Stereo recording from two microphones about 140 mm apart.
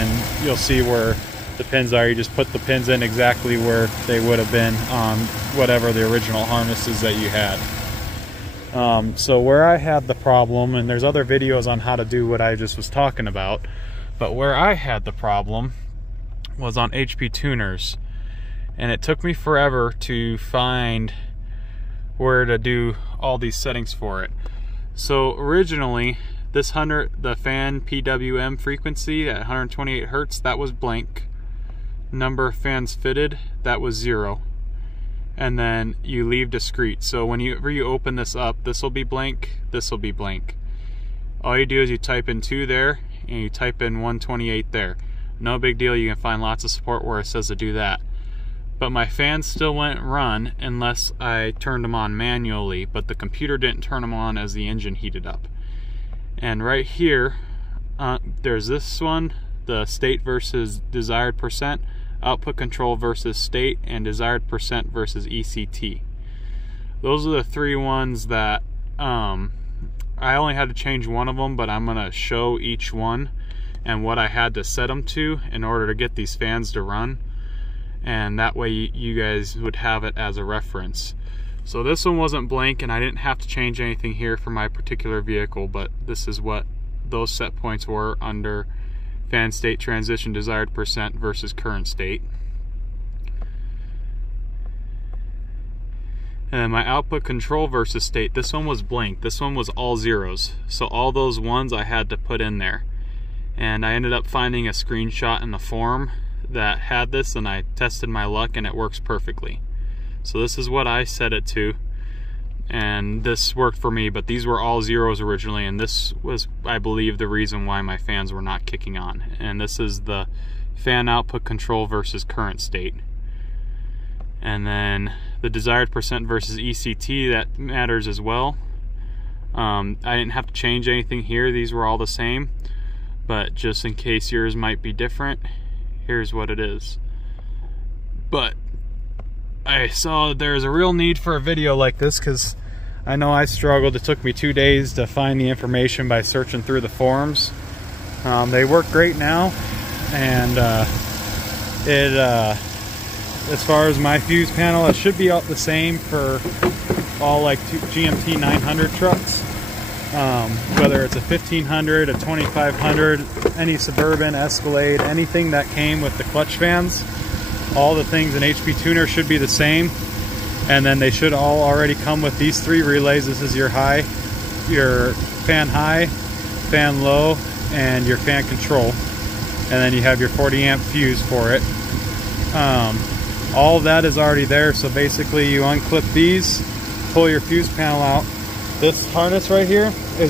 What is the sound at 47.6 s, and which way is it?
Speech, centre (ahead or behind).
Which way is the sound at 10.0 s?
30° left (ahead or behind).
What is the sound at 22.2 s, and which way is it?
Speech, centre (ahead or behind).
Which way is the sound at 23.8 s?
Centre (ahead or behind).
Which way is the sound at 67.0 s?
5° left (ahead or behind).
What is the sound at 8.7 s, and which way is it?
Speech, 15° left (ahead or behind).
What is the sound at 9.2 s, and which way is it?
Speech, 35° left (ahead or behind).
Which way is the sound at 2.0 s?
Centre (ahead or behind).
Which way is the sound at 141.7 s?
15° left (ahead or behind).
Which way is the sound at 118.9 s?
Centre (ahead or behind).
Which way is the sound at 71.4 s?
5° left (ahead or behind).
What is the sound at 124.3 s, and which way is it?
Speech, centre (ahead or behind).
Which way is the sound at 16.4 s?
10° right (ahead or behind).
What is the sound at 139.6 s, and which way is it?
Speech, centre (ahead or behind).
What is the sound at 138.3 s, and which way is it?
Speech, centre (ahead or behind).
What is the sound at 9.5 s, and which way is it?
Speech, 15° left (ahead or behind).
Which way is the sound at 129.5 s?
5° left (ahead or behind).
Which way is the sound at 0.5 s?
Centre (ahead or behind).